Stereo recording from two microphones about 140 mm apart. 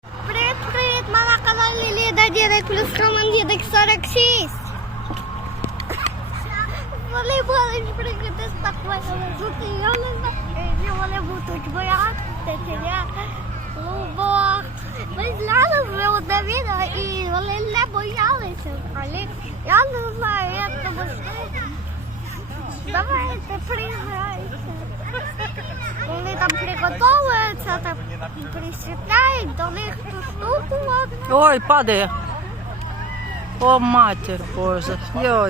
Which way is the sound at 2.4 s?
25° left (ahead or behind).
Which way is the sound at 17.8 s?
25° right (ahead or behind).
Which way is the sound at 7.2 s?
10° right (ahead or behind).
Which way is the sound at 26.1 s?
15° right (ahead or behind).